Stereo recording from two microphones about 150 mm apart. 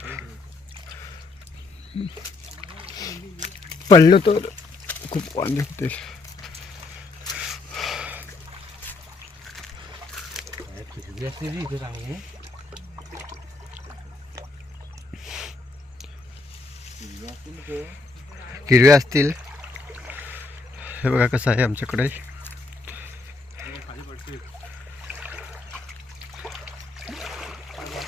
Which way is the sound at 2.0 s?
40° left (ahead or behind).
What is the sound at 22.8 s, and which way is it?
Walk, 10° right (ahead or behind).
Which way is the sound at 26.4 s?
Centre (ahead or behind).